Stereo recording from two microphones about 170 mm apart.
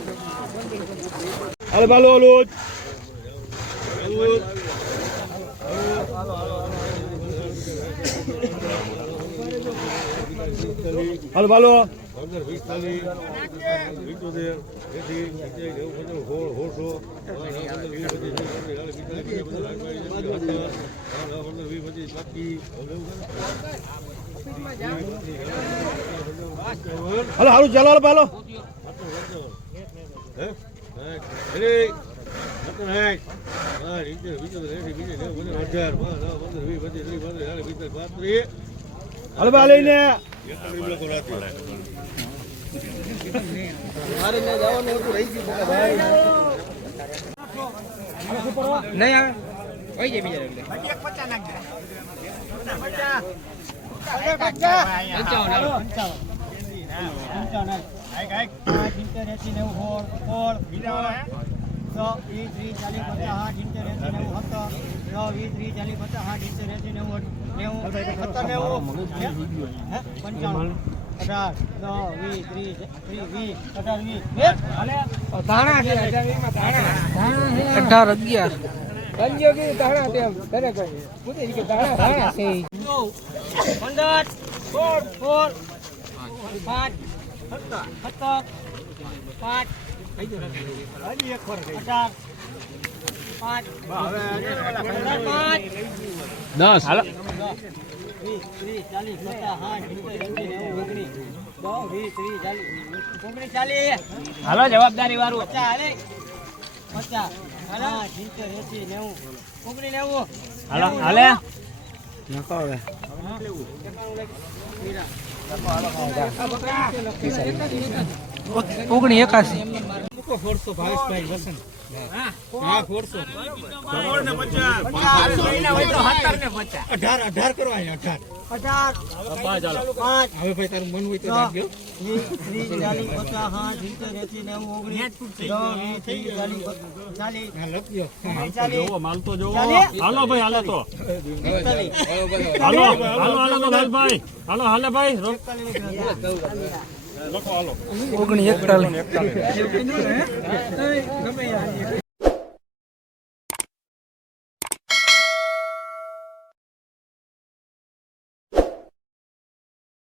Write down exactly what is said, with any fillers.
Halo Balu, Lut. Lut. Halo Balu. Halo, harus jalan Balu. Eh? Ini Betul naik. Ah, itu itu ini ini ini benar ajar. Mana benar ini benar ini benar ini benar bateri. Halo balik ini. Ya kali bilang korat. Hari ini jauh nih tuh lagi buka bayi. Naya. Oh iya biar deh. Bagi yang pecah lagi. Pecah pecah. Pecah pecah. Pecah dah. Pecah. Pecah naik. Naik naik. Cinta reti nih hor hor. Bila So, E three jali pecah, cinta reti nih hatta. So, E three jali pecah, cinta reti nih hor. Nih hatta nih hor. Hah? Pecah. Ada. So, E three three V. Ada V. Eh? Oh, ताना है ada V में ताना. ताना है. अठारह ग्यारह. Banjir ke ताना ते हम करे कोई. मुझे ये ताना ताना से. दो. पंद्रह. four four. पाँच. सत्तर. सत्तर. पाँच. अरे एक और हजार पाँच पाँच दस हेलो बीस तीस चालीस पचास हाँ ओगनी दो बीस तीस चालीस ओगनी चालीस हेलो जवाबदारी वारू पचास अरे पचास हाँ सित्तेर एंशी नेવું ओगनी नेવું हेलो हाले नको હવે ओगनी एकासी फोरसो भावेश भाई वसन हां फोरसो फोर ने पचास पचास ने હોય તો સત્તર ને પચાસ અઢાર અઢાર કરવા છે અઢાર અઢાર પાંચ ચાલો પાંચ હવે ભાઈ તારું મન હોય તો રાખજો વીસ ત્રીસ ચાલીસ પચાસ સાઠ સિત્તેર એંસી નેવું ઓગણીસ વીસ ત્રીસ ચાલીસ ચાલીસ હા લખજો જોવો માલ તો જોવો હાલો ભાઈ હાલે તો હાલો હાલો હાલો તો ભાઈ હાલો હાલે ભાઈ લખો હાલો ઓગણી એકતાલીસ ગમે યાર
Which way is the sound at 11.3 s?
55° right (ahead or behind).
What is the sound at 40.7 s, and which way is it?
Speech, 45° left (ahead or behind).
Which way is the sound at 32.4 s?
90° left.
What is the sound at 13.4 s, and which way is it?
Speech, 55° left (ahead or behind).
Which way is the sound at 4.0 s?
90° left.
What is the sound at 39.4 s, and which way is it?
A man's voice, 55° right (ahead or behind).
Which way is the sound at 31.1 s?
90° left.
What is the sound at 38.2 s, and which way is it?
Speech, 90° left.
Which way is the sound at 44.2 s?
40° left (ahead or behind).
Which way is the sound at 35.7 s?
90° left.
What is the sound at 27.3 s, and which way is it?
Speech, 50° right (ahead or behind).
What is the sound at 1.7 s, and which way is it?
Speech, 55° right (ahead or behind).